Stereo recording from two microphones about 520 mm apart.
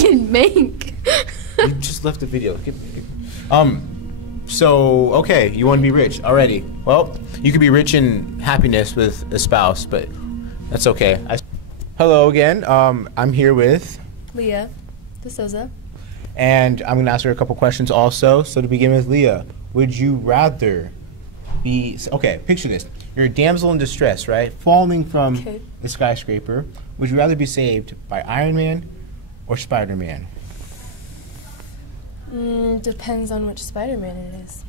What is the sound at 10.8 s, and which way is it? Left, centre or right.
Speech, left.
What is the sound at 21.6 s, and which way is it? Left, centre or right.
Speech, right.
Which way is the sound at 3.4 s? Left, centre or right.
Left.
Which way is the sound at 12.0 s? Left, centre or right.
Right.